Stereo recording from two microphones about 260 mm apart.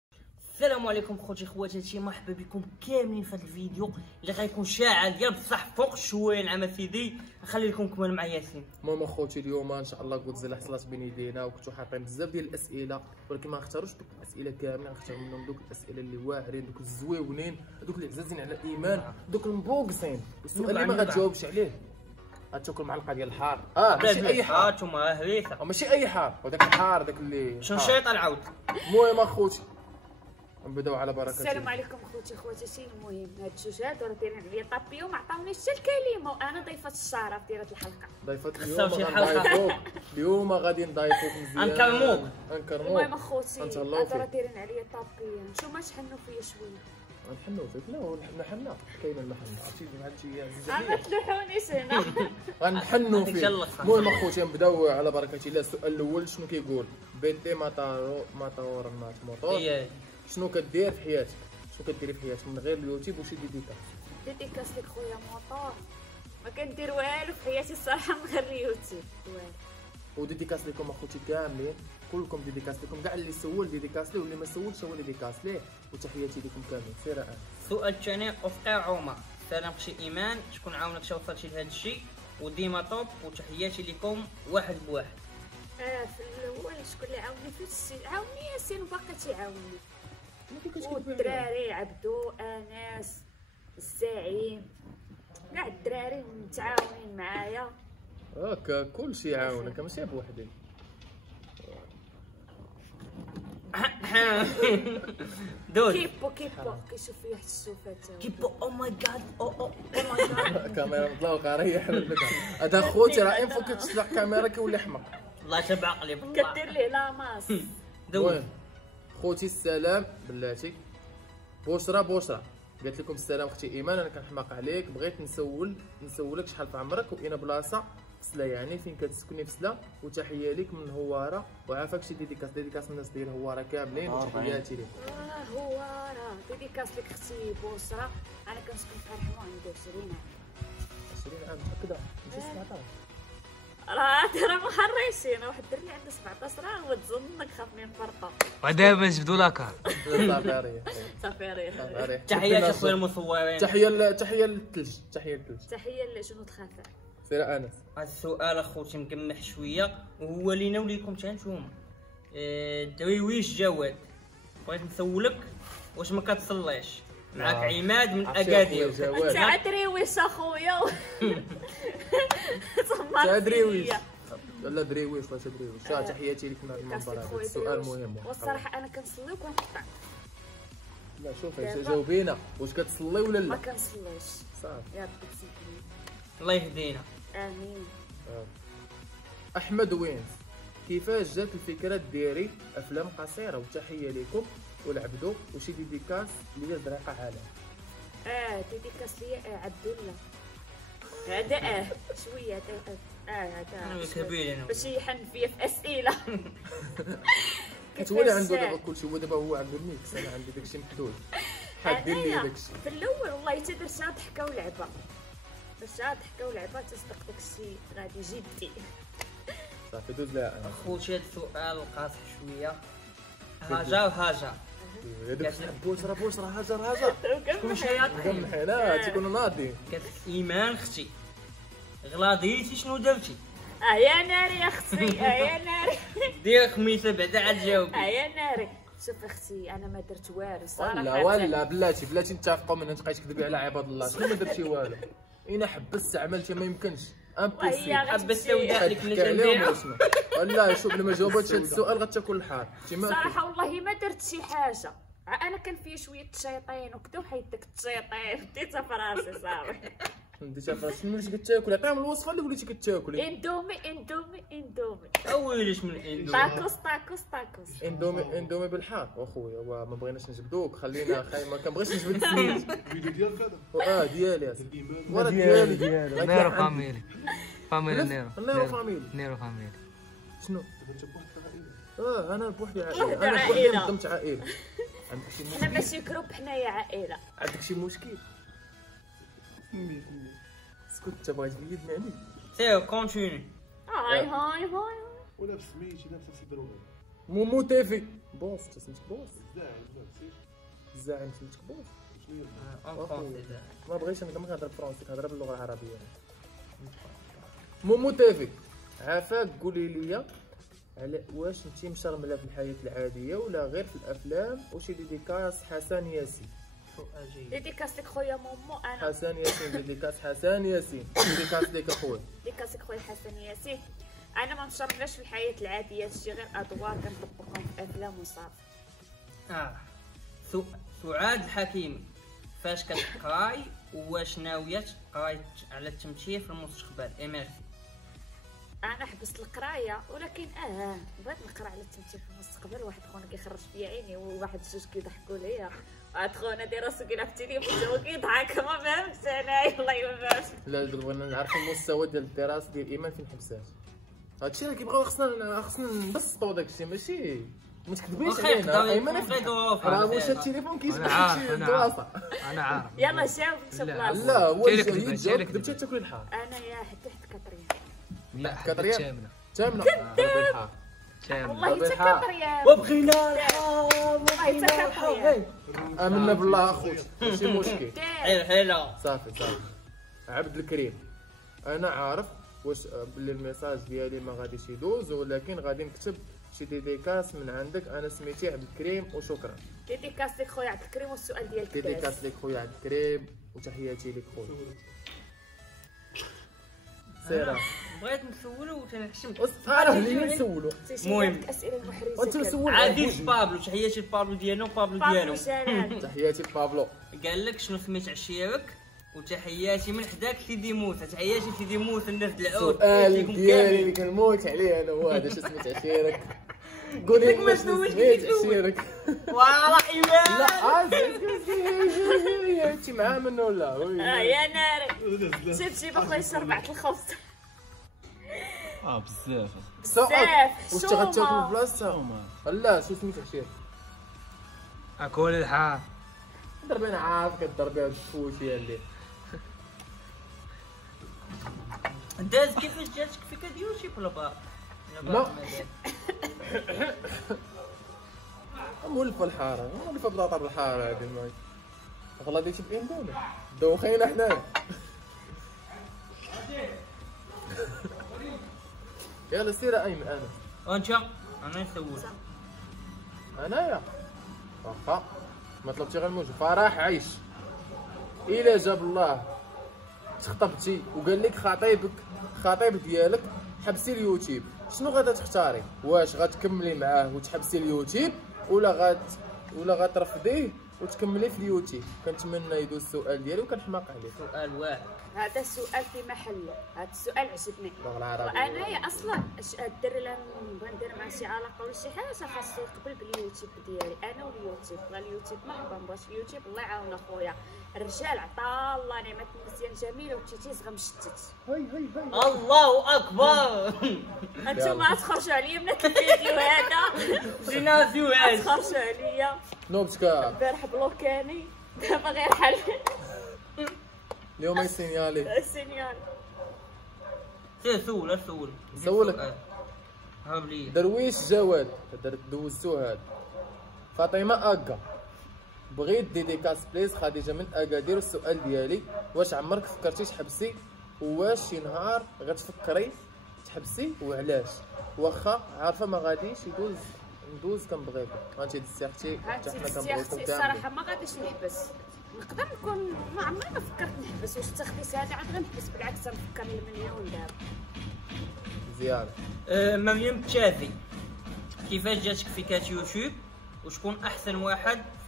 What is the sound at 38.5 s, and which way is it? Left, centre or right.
A woman's voice, centre.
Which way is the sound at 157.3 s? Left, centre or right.
Centre.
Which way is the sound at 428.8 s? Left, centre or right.
Right.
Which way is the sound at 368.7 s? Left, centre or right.
Centre.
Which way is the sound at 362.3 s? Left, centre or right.
Centre.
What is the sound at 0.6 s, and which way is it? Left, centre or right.
A man's voice, centre.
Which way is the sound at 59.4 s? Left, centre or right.
Centre.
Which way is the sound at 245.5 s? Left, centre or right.
Centre.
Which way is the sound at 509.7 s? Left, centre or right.
Centre.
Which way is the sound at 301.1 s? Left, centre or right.
Centre.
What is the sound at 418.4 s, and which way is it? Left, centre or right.
Speech, centre.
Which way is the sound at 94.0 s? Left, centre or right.
Centre.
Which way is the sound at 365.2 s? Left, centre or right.
Centre.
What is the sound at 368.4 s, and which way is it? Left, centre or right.
A woman's voice, centre.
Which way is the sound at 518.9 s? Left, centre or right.
Centre.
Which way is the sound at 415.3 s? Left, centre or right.
Centre.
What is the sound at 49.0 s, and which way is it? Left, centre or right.
Speech, centre.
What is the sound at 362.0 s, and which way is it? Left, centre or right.
Speech, centre.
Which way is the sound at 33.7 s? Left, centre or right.
Centre.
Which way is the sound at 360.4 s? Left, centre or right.
Centre.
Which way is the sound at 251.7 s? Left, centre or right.
Centre.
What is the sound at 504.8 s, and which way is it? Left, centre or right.
A woman's voice, centre.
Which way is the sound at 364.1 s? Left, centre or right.
Centre.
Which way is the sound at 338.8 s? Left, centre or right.
Centre.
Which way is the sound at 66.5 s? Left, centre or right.
Centre.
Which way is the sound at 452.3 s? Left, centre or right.
Centre.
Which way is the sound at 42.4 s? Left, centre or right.
Centre.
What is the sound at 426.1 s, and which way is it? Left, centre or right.
Speech, centre.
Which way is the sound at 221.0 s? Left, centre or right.
Centre.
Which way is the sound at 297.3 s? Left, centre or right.
Centre.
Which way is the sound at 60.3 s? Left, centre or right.
Centre.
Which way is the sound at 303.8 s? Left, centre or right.
Centre.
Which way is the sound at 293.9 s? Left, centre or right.
Centre.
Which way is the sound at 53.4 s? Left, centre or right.
Centre.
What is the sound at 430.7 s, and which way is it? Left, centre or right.
Speech, centre.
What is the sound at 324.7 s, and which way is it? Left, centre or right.
Speech, centre.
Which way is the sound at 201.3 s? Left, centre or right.
Centre.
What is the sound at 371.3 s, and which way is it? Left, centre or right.
Speech, centre.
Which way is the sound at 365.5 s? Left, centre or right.
Centre.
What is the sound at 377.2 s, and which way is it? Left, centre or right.
A man's voice, centre.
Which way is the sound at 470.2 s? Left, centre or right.
Centre.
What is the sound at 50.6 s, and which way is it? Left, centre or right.
A woman's voice, centre.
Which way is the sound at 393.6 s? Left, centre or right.
Centre.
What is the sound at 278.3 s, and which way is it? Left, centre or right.
Speech, centre.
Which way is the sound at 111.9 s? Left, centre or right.
Centre.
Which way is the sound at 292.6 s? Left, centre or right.
Centre.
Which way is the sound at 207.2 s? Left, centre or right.
Centre.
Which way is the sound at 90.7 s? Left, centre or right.
Centre.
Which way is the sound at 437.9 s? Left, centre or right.
Right.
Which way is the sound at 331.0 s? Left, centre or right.
Centre.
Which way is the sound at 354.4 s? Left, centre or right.
Centre.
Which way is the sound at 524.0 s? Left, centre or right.
Centre.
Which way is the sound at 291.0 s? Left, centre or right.
Centre.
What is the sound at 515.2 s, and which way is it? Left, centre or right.
Speech, centre.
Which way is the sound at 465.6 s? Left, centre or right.
Centre.